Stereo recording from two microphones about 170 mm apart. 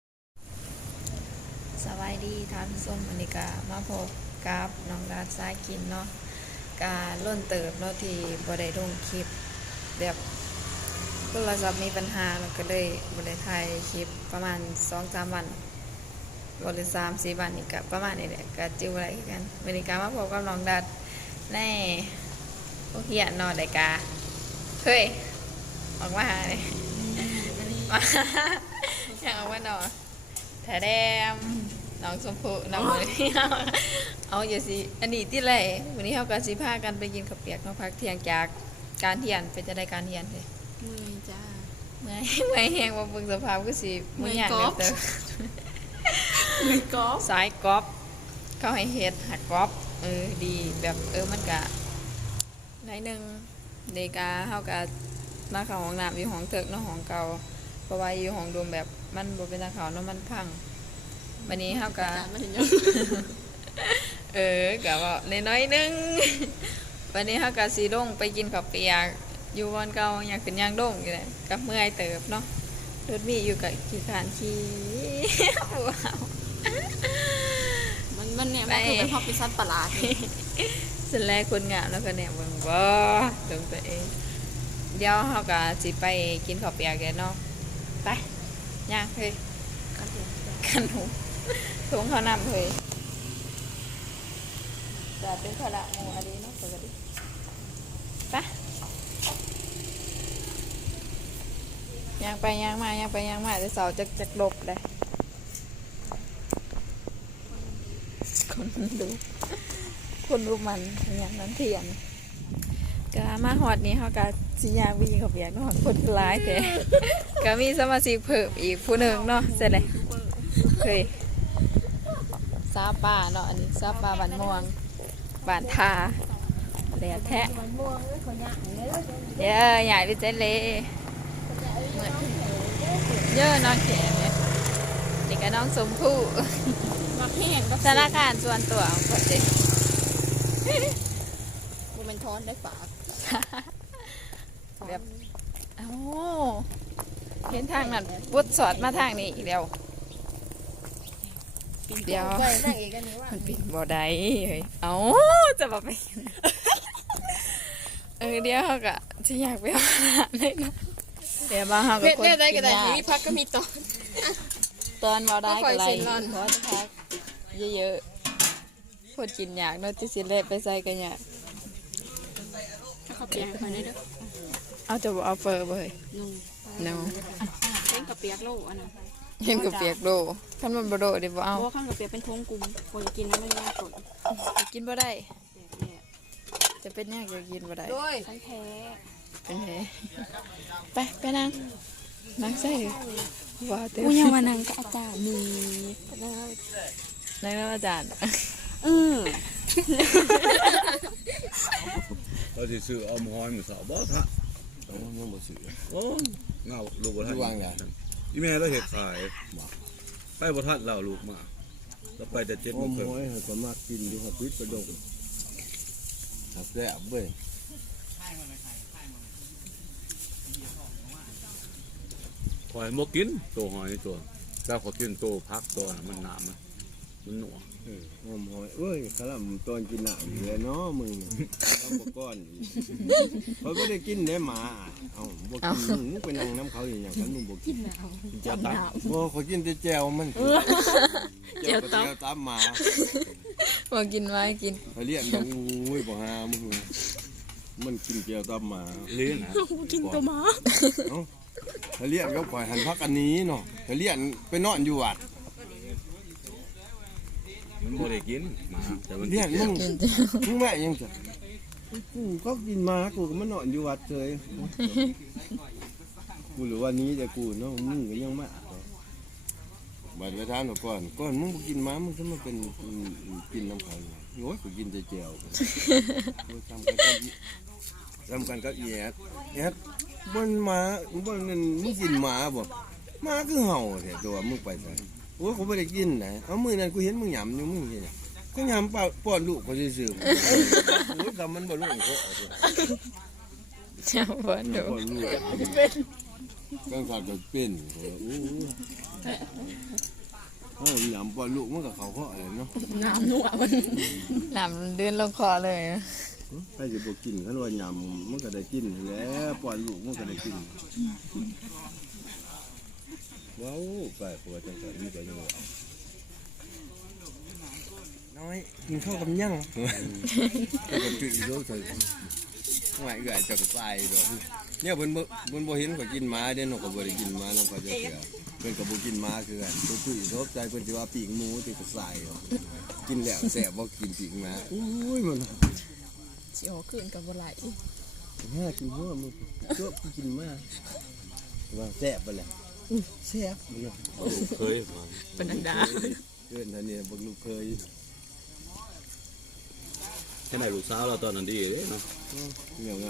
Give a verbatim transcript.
สวัสดีท่านผู้ชมวันนี้ก็มาพบกับน้องรัดสายกินเนาะการล้นเติบเนาะที่บ่ได้ลงคลิปแบบโทรศัพท์มีปัญหาเราก็เลยบ่ได้ถ่ายคลิปประมาณ สองถึงสาม วันบ่หรือ สามถึงสี่ วันนี่ก็ประมาณนี้แหละก็จิ้วอะไรกันวันนี้ก็มาพบกับน้องรัดแน่โอเฮียนเนาะได้กะเฮ้ยออกมาหาเลยอยากออกมาหน่อยแถแดมน้องสมพูน้องมือที่เอาเอาอย่าสิอันนี้ที่ไรวันนี้เขาก็สิพากันไปกินข้าวเปียกมาพักเที่ยงจากการเทียนเป็นจะได้การเทียนเลยเมื่อยจ้าเมื่อยเมื่อยแห้งว่าเบิ่งสภาพก็สิเมื่อยอย่างเดิมเมื่อยกอล์ฟสายกอล์ฟเขาให้เฮ็ดหักกอล์ฟเออดีแบบเออมันกะไหนหนึ่งเด็กาเขากะมาเข้าห้องน้ำอยู่ห้องเถิกเนาะห้องเก่าเพราะว่าอยู่ห้องรวมแบบมันบ่เป็นตาขาวเนาะมันพังวันนี้เขากะเออกะว่าในน้อยนึงวันนี้เขากะสีลงไปกินข้าวเปียกอยู่วันเก่าอยากขึ้นยางดงอยู่เลยกับเมื่อยเติบเนาะรถมีอยู่กับขี่ขานขี่ว้าวมันมันเนี่ยมันคือเป็นพอพิซซ่าปลาที่สุดแรกคนงามแล้วก็เนี่ยมึงว้าตรงตัวเองเดี๋ยวเขากะสิไปกินข้าวเปียกกันเนาะไปย่างเฮ้ยกันถุงถุงเขานำเฮ้ยจะเป็นข้าวละหมูอันนี้เนาะปกติไปย่างไปย่างมาย่างไปย่างมาจะเสาจะจะลบเลยคนดูคนดูมันอย่างนั้นเทียนกะมาหอดนี้เขากะสิยางวิ่งเขาเปียกเนาะคนร้ายแต่กะมีสมาชิกเพิ่มอีกผู้หนึ่งเนาะเสร็จเลยเคยซาปลาเนาะอันนี้ซาปลาบันม่วงบานทาแดดแทะเยอะใหญ่ไปเจ๊เลยเยอะน้องแขนเนี่ยเด็กกับน้องสมผู้ธนาคารส่วนตัวของคนเด็กมันเป็นท้อนได้ฝากแบบโอ้เห็นทางนั้นวุดสอดมาทางนี้อีกแล้วเดี๋ยวมันปิดบ่อได้เฮ้ยเอ้าจะมาไปเออเดี๋ยวเขาก็จะอยากไปเอาอาหารเลยนะเดี๋ยวมาเขาก็คนกินยาพักก็มีตอนตอนบ่ได้ก็ไรเพราะจะพักเยอะๆคนกินยากเนาะที่สิเละไปใส่กันยากข้าวเปียกมาได้ด้วยเอาจะบอกเอาเฟอร์เลยโน่เล่นกับเปียกโลอันนั้นเห็นกับเปียกโดขั้นมันบโดเดี๋ยวเอาเพราะขั้นกับเปียกเป็นทงกลุ่มคนกินแล้วไม่ได้สดกินบ่ได้ จะเป็นยังไงกินบ่ได้เป็นแผลเป็นแผลไปไปนั่งนั่งใส่ว้าวเต็มยังมานั่งกับอาจารย์มีนั่งนั่งกับอาจารย์อือเราจะซื้ออมหอยมือสาวบ่ท่าต้องยังบ่ซื้อโอ้เงาลูกบ่ทันวางแล้วอีแม่เราเห็ดขายไปบ่ทันเราลูกมาแล้วไปแต่เจ็ดโมงครึ่งอมหอยก็มากินอยู่หัวปิดประดงหักแซ่บเว้ยหอยบ่กินตัวหอยตัวเจ้าก็กินตัวพักตัวมันหนามมันหนัวอมหอยเอ้ยกะลำตอนกินหนามอยู่แล้วเนาะมึงทำบ่ก้อนเขาไม่ได้กินได้หมาเอาบ่กินมึงไปนั่งน้ำเขาอย่างนั้นมึงบ่กินจับหนามโอ้เขากินแต่แจ่วมันแจ่วตำตำหมาบ่กินไว้กินเขาเลี้ยงดังอุ้ยบ่หามึงมันกินแจ่วตำหมาเลี้ยงกินตัวหมาเขาเลี้ยงก็ปล่อยหันพักอันนี้เนาะเขาเลี้ยงไปนอนอยู่วัดมันบ่ได้กินหมาแต่มันเลี้ยงมึงมึงแม่ยังจะกูก็กินหมากูก็มันนอนอยู่วัดเลยกูหรือว่านี้แต่กูเนาะมึงก็ยังมาบัดไปทานก่อนก่อนมึงกินหมามึงจะมาเป็นกินน้ำเขาโอ้ยกูกินแต่แจ่วทำกันก็ทำกันก็แย่แย่บนหมาบนนั่นมึงกินหมาบ่หมาคือเห่าแท้ตัวมึงไปใส่โอ้กูไม่ได้กินนะเอามือนั่นกูเห็นมึงหยำอยู่มึงเห็นก็หยำป้อนลูกเขาซื่อๆโอ้ยทำมันบ่ลูกเขาหยำป้อนลูกเป็นกังขาดเป็นโอ้โหหยำป้อนลูกมันกับเขาเขาอะไรเนาะน้ำนัวมันน้ำเดินลงคอเลยใครจะบอกกินขันว่ายำมันก็ได้กินแล้วปล่อยลูกมันก็ได้กินว้าวไปปวดจังเลยนี่ก็ยังว่าน้อยกินข้าวกับยั่งก็ตื่นรู้สึกหายเกยจะตายเลยเนี่ยบนบนบ่เห็นก็กินม้าเด่นก็บ่ได้กินม้าน้องก็จะเสียเป็นกับบ่กินม้าคือกันตัวตื่นชอบใจเป็นที่ว่าปีกหมูติดกระใสกินแล้วแสบบ่กินปีกม้าอุ้ยมันเสียวขึ้นกับอะไรน่ากินหัวมึงชอบกินมากว่าแซ่บไปเลยแซ่บเคยเป็นอันดาเกินท่านนี่บักลูกเคยแค่ไหนลูกสาวเราตอนนั้นดีเลยเนาะเหนียวไง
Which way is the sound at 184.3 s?
20° right (ahead or behind).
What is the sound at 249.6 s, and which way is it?
Speech, 75° left (ahead or behind).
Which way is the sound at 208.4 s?
55° right (ahead or behind).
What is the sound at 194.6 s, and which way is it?
Speech, 25° left (ahead or behind).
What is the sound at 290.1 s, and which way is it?
Speech, 15° right (ahead or behind).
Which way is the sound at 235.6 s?
15° right (ahead or behind).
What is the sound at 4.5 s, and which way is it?
A woman's voice, 10° right (ahead or behind).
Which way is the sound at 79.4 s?
20° right (ahead or behind).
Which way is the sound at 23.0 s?
10° right (ahead or behind).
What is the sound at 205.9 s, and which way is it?
Speech, 60° right (ahead or behind).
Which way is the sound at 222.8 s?
15° right (ahead or behind).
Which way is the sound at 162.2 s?
65° right (ahead or behind).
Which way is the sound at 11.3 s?
10° right (ahead or behind).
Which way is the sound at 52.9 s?
5° left (ahead or behind).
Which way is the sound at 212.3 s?
55° right (ahead or behind).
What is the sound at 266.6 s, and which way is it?
Speech, centre (ahead or behind).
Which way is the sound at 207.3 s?
35° right (ahead or behind).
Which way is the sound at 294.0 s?
15° right (ahead or behind).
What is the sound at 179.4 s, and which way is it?
Speech, 20° right (ahead or behind).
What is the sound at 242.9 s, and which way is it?
Speech, 25° right (ahead or behind).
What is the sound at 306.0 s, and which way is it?
Snake, 20° right (ahead or behind).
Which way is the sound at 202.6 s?
55° right (ahead or behind).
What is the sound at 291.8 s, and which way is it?
Speech, 35° right (ahead or behind).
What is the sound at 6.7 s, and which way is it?
A woman's voice, 10° right (ahead or behind).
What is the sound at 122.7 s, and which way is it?
Speech, 25° left (ahead or behind).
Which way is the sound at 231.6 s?
25° right (ahead or behind).